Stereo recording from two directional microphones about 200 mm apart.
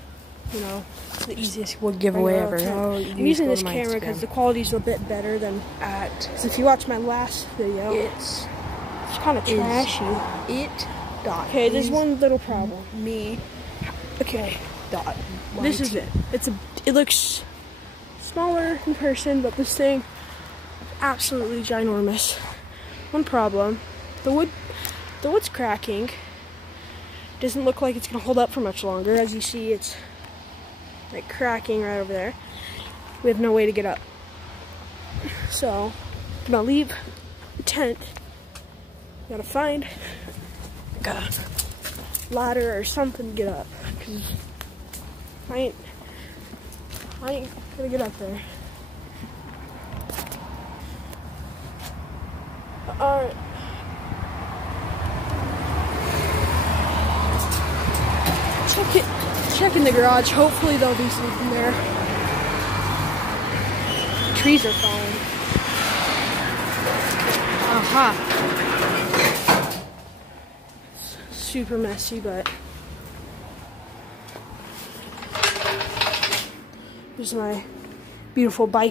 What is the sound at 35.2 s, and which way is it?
Speech, 20° right (ahead or behind).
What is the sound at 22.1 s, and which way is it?
Speech, 25° left (ahead or behind).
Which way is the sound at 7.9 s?
Centre (ahead or behind).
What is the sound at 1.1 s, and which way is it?
Speech, 15° left (ahead or behind).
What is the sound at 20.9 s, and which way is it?
Speech, centre (ahead or behind).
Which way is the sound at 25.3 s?
Centre (ahead or behind).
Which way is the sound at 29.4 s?
5° right (ahead or behind).